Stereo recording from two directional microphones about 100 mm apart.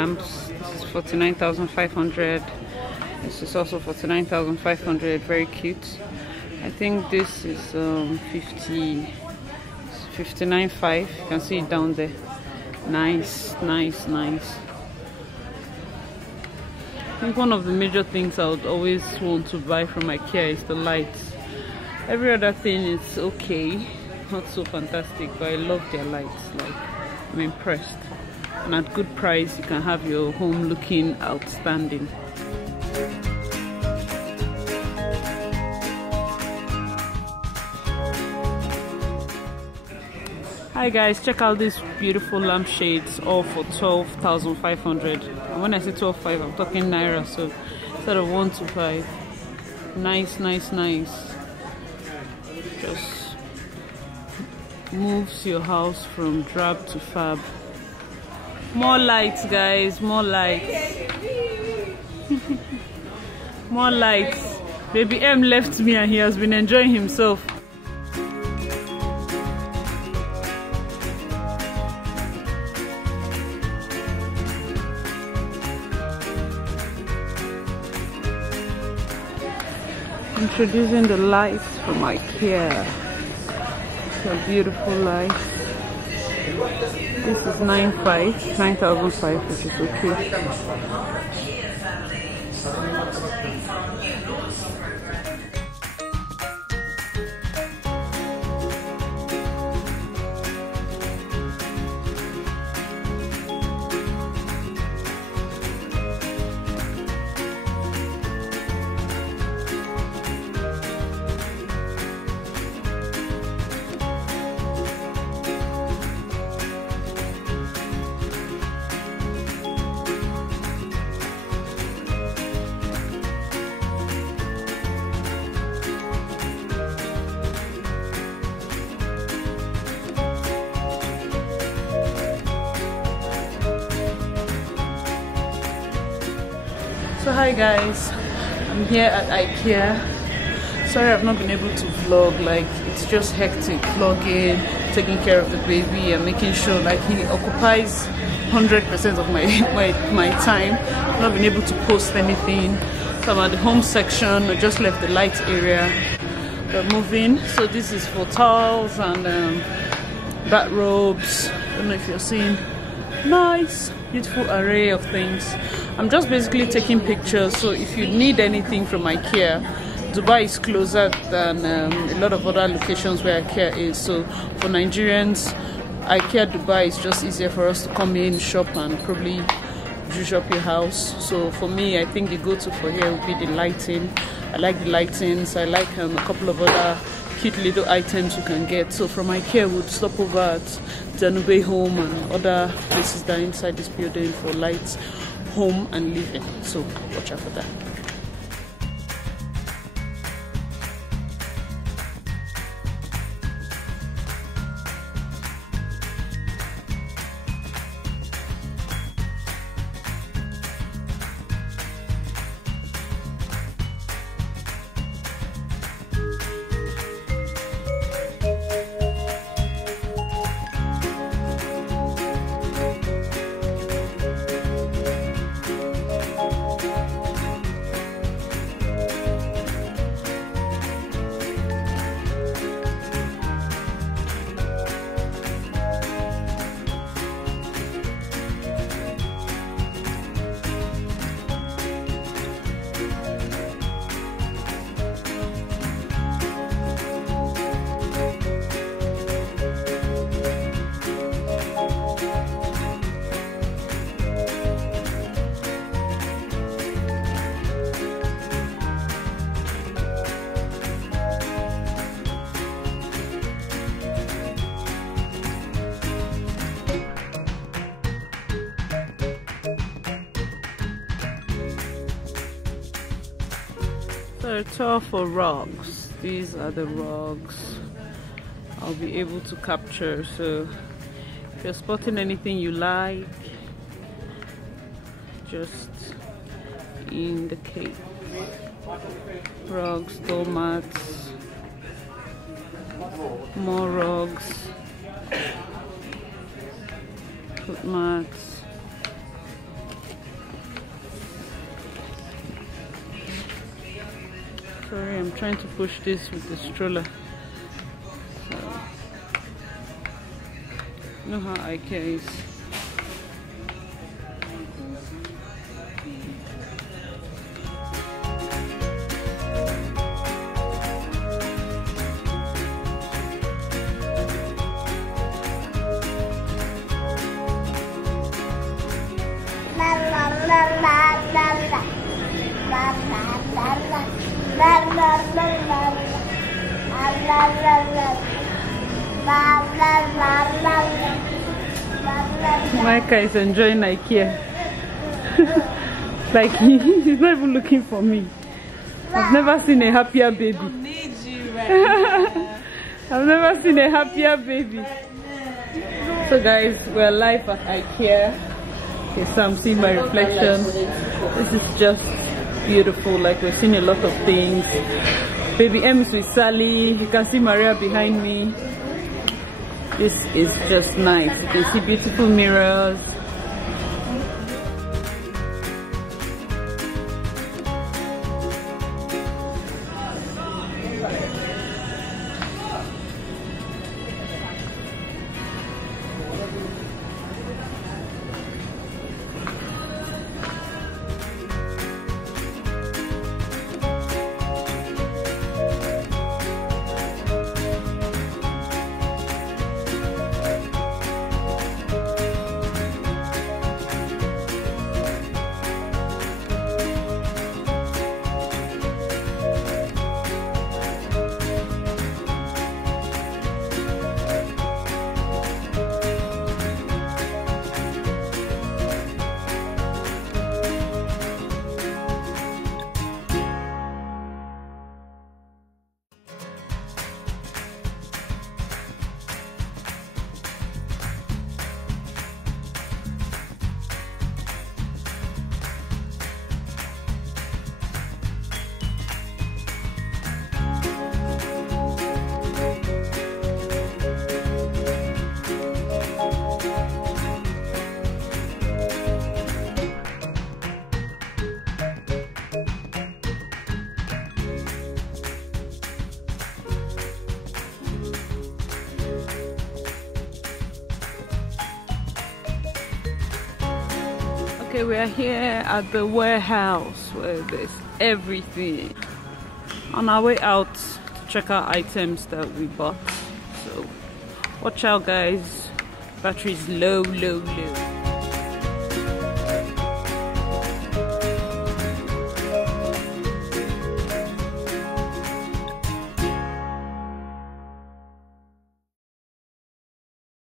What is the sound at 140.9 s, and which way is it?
Speech, 15° left (ahead or behind).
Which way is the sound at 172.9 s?
Centre (ahead or behind).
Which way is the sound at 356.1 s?
20° right (ahead or behind).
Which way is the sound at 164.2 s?
15° left (ahead or behind).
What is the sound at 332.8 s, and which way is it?
Child singing, 15° left (ahead or behind).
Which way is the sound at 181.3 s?
Centre (ahead or behind).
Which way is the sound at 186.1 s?
15° left (ahead or behind).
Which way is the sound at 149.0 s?
5° left (ahead or behind).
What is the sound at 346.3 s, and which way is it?
Speech, 15° right (ahead or behind).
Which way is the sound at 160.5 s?
10° right (ahead or behind).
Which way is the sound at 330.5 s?
15° left (ahead or behind).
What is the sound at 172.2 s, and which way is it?
Speech, 15° left (ahead or behind).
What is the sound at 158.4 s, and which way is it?
Speech, 10° right (ahead or behind).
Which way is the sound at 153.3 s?
15° right (ahead or behind).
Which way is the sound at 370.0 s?
20° right (ahead or behind).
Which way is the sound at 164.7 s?
5° left (ahead or behind).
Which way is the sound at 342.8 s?
20° right (ahead or behind).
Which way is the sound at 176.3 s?
Centre (ahead or behind).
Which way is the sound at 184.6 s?
Centre (ahead or behind).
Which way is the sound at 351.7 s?
15° right (ahead or behind).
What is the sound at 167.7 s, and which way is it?
Speech, 15° right (ahead or behind).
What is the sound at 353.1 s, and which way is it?
A woman's voice, 20° right (ahead or behind).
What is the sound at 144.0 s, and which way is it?
Speech, 15° left (ahead or behind).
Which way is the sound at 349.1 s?
20° right (ahead or behind).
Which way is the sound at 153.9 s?
Centre (ahead or behind).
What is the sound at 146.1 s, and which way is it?
Speech, 10° left (ahead or behind).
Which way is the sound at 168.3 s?
Centre (ahead or behind).